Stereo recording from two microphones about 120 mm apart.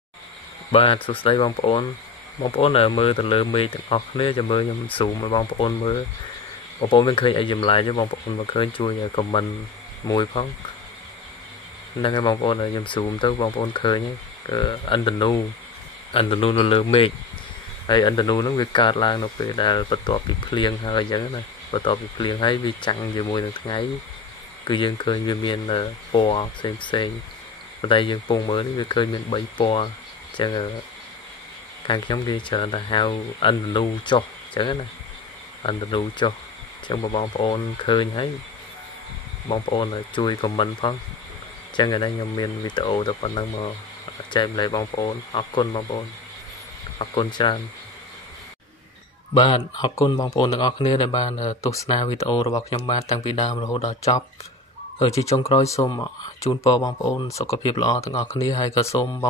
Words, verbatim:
បាទសួស្តីបងប្អូនបងប្អូនមើលទៅលើមេឃទាំងអស់គ្នាចាំមើលខ្ញុំស៊ូមឲ្យបងប្អូនមើលបងប្អូនមានឃើញអីចម្លែកទេបងប្អូនមកឃើញជួយខមមិនមួយផងហ្នឹងហើយបងប្អូនខ្ញុំស៊ូមទៅបងប្អូនឃើញគឺអិនតនូអិនតនូនៅលើមេឃហើយអិនតនូហ្នឹងវាកើតឡើងនៅពេលដែលបន្ទាប់ពីភ្លៀងហើយអញ្ចឹងណាបន្ទាប់ពីភ្លៀងហើយវាចាំងជាមួយនឹងថ្ងៃគឺយើងឃើញវាមានពណ៌ផ្សេងផ្សេងប៉ុន្តែយើងពងមើលនេះវាឃើញមានបីពណ៌អញ្ចឹងខាងខ្ញុំគេច្រើនតែហៅអិនតនូចុះអញ្ចឹងណាអិនតនូចុះអញ្ចឹងបងប្អូនឃើញហើយបងប្អូនជួយខមមិនផងអញ្ចឹងឥឡូវខ្ញុំមានវីដេអូទៅប៉ុណ្ណឹងមកចែកម្លែកបងប្អូនអរគុណបងប្អូនអរគុណច្រើនបាទអរគុណបងប្អូនទាំងអស់គ្នាដែលបានទស្សនាវីដេអូរបស់ខ្ញុំបានតាំងពីដើមរហូតដល់ចប់ជាចុងក្រោយសូមជូនពរបងប្អូនសុខភាពល្អទាំងអស់គ្នាហើយក៏សូម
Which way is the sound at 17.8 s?
40° left (ahead or behind).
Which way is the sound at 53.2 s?
55° left (ahead or behind).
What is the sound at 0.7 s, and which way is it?
Speech, 50° left (ahead or behind).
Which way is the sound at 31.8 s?
40° left (ahead or behind).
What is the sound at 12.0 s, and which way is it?
Speech, 40° left (ahead or behind).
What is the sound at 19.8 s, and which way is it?
Speech, 40° left (ahead or behind).